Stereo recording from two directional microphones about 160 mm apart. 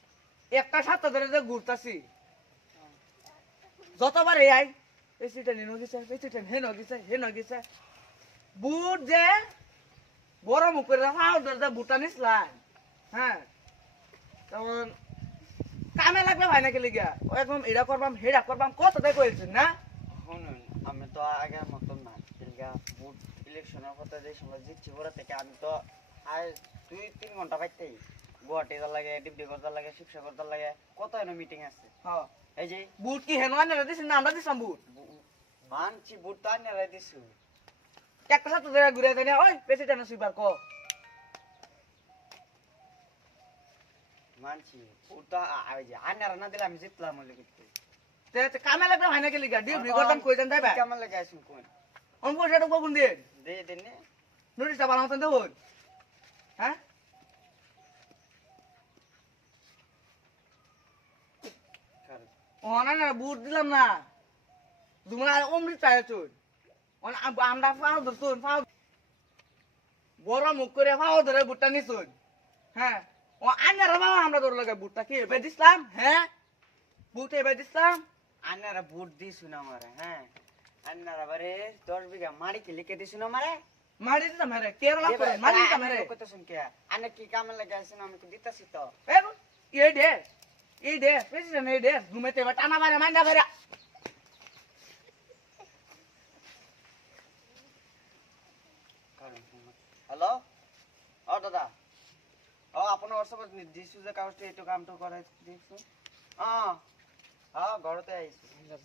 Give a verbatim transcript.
একটা সাতটা ধরে ঘুরতাছি যতবার এই আই এই সিটা নিয়ে গেছে এই সিটা হেন গেছে হেন গেছে বুট যে বড় মুখ করে পাউডার দিয়ে বুটা নিসলাম হ্যাঁ তখন কামে লাগবে ভাই নাকি লিগা একদম এটা করবাম হেডা করবাম কতটাই কইছেন না শুনুন আমি তো আগের মতন না লিগা বুট ইলেকশনের কথা যে সময় জিতছি বড় থেকে আমি তো আর দুই তিন ঘন্টা পাইতেই গুয়াহাটি যাওয়ার লাগে ডিউটি করতে লাগে শিক্ষা করতে লাগে কত এনো মিটিং আছে হ্যাঁ এই যে বুট কি হেন আনরা দিছ না আমরা দিছাম বুট মানছি বুট তো আনরা দিছু একটা সাথে ধরে ঘুরে দেনে ওই পেছে টানা সুইবার কো মানছি বুট তো আই যে আনরা না দিলে আমি জিতলাম বলে কইতে তে কামে লাগবে ভাই নাকি লিগা ডিউটি করতাম কই দেন যাইবা কামে লাগে আইছুন কোন অন পয়সাটা কোন দেন দে দেন নে নোটিসটা ভালো মতন দেব হ্যাঁ ওনা না বুট দিলাম না তোমরা অমৃত চাইছুন ওনা আমরা ফাও ধরছুন ফাও বড় মুখ করে ফাও ধরে বুটটা নিছুন হ্যাঁ ও আনারা বাবা আমরা ধর লাগে বুটটা কি এবে দিছলাম হ্যাঁ বুট এবে দিছলাম আনারা বুট দিছুন আমারে হ্যাঁ আনারা বারে দশ বিঘা মাটি কি লিখে দিছুন আমারে মাটি দিতা মারে কেরলা করে মাটি দিতা মারে কত শুন কে আনে কি কামে লাগাইছেন আমি কি দিতাছি তো এ এই দে এই দে প্রেসিডেন্ট এই দে ঘুমেতে টানা মারে মাইন্ডা করে হ্যালো ও দাদা ও আপন হোয়াটসঅ্যাপে দিছু যে কাগজটা একটু কামটো করে দিছু হ্যাঁ হ্যাঁ ঘরতে আইছি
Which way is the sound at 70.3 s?
10° left (ahead or behind).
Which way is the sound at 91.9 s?
15° left (ahead or behind).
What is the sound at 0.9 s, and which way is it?
Speech, 15° left (ahead or behind).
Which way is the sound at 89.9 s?
15° left (ahead or behind).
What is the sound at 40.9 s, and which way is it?
Music, 20° right (ahead or behind).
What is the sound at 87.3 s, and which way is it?
Speech, 15° left (ahead or behind).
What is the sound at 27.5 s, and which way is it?
Speech, 15° left (ahead or behind).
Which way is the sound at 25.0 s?
15° left (ahead or behind).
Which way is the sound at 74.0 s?
15° left (ahead or behind).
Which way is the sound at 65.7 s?
15° left (ahead or behind).